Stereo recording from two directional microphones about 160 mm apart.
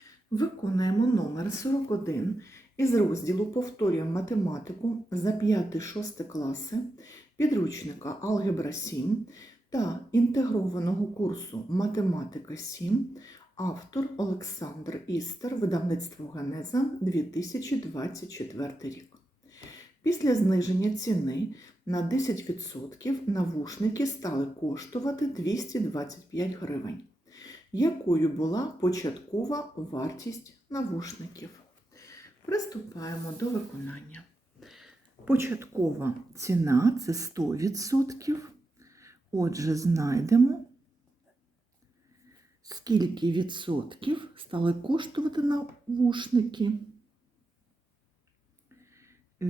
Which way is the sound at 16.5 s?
20° left (ahead or behind).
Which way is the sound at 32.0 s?
20° left (ahead or behind).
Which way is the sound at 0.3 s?
25° left (ahead or behind).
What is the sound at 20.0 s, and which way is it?
Speech, 20° left (ahead or behind).